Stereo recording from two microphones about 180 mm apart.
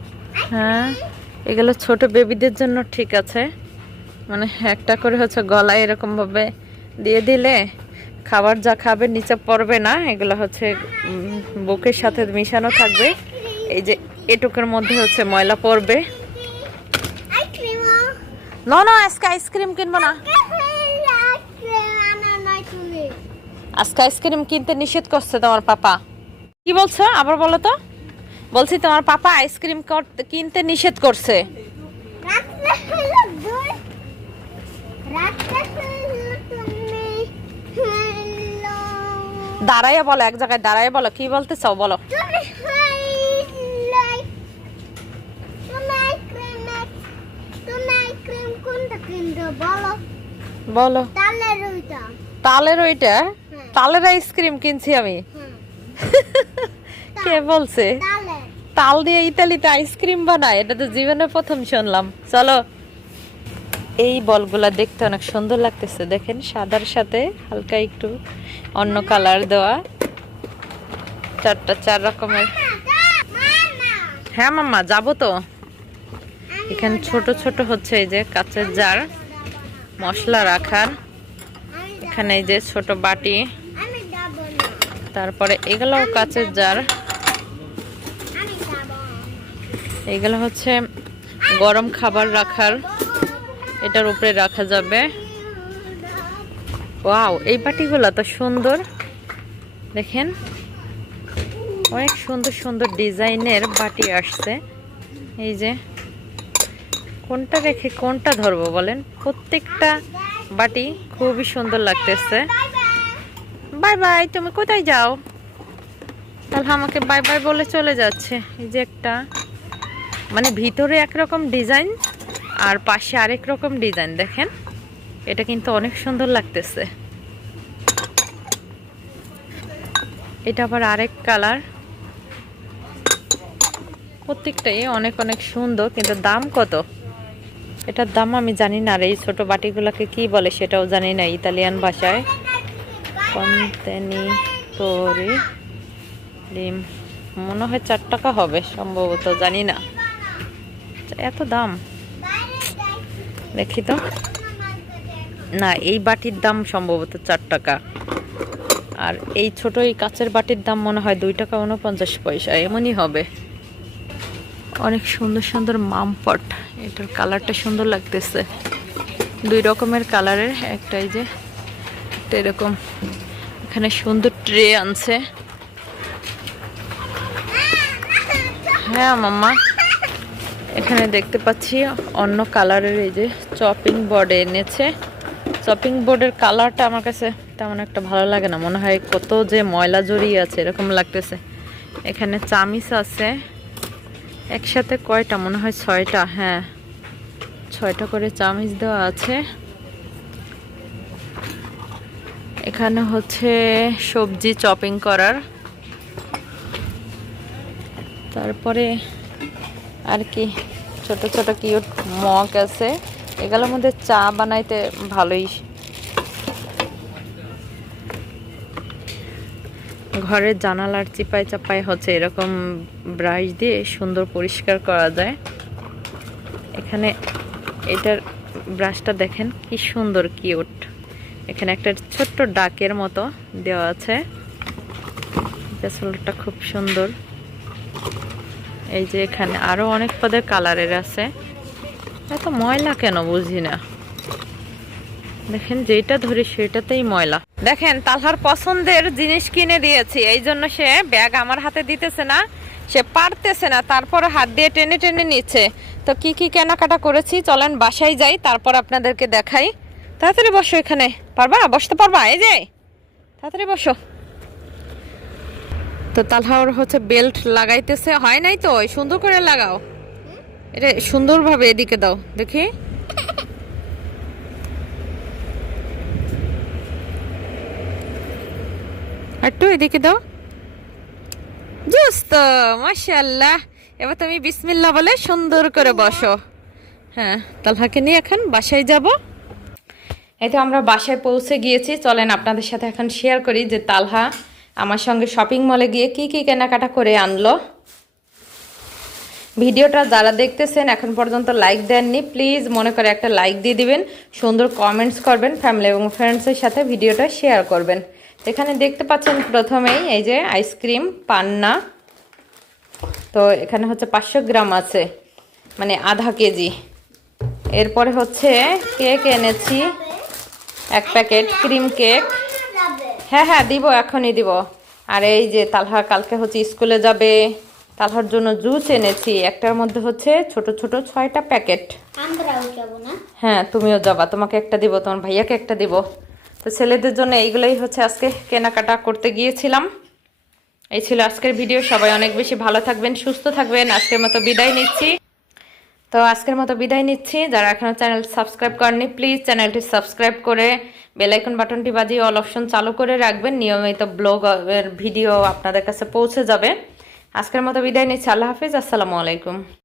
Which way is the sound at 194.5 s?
15° right (ahead or behind).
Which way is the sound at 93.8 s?
25° right (ahead or behind).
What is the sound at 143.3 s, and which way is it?
A woman's voice, 10° right (ahead or behind).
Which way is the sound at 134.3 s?
25° right (ahead or behind).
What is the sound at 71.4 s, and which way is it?
A woman's voice, 10° right (ahead or behind).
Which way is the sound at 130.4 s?
15° right (ahead or behind).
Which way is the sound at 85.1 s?
15° right (ahead or behind).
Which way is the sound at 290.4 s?
5° right (ahead or behind).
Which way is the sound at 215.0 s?
10° right (ahead or behind).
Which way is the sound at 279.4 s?
65° right (ahead or behind).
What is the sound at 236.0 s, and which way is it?
Speech, 5° right (ahead or behind).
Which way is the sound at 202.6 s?
15° right (ahead or behind).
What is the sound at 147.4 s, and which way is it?
Speech, 10° right (ahead or behind).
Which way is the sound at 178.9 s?
15° right (ahead or behind).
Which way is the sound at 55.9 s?
15° right (ahead or behind).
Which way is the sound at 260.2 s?
25° right (ahead or behind).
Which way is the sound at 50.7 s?
15° right (ahead or behind).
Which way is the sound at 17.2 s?
55° right (ahead or behind).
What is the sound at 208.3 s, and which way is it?
Speech, 25° right (ahead or behind).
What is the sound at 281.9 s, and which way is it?
A woman's voice, 65° right (ahead or behind).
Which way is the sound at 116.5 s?
20° right (ahead or behind).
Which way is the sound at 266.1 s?
60° right (ahead or behind).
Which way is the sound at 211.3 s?
10° right (ahead or behind).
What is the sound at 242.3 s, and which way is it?
Speech, 5° left (ahead or behind).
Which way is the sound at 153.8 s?
Centre (ahead or behind).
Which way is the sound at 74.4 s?
10° right (ahead or behind).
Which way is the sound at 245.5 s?
10° right (ahead or behind).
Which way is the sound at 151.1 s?
10° right (ahead or behind).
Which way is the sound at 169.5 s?
10° right (ahead or behind).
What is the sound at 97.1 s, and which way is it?
Speech, 20° right (ahead or behind).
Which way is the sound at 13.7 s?
15° right (ahead or behind).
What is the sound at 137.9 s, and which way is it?
A woman's voice, 15° right (ahead or behind).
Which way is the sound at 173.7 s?
5° right (ahead or behind).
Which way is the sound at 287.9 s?
55° right (ahead or behind).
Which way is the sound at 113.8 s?
15° right (ahead or behind).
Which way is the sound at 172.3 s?
20° left (ahead or behind).